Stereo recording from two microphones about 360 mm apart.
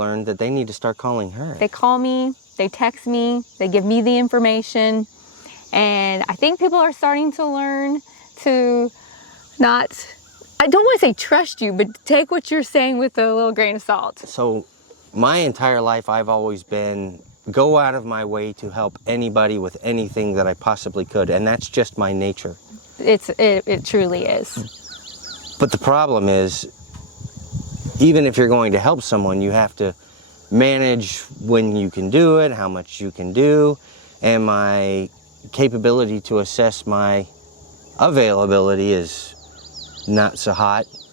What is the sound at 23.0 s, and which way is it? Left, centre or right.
Speech, left.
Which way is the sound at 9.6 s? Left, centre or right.
Left.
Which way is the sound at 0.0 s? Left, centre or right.
Right.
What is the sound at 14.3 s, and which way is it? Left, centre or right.
Speech, right.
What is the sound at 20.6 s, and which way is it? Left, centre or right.
Speech, right.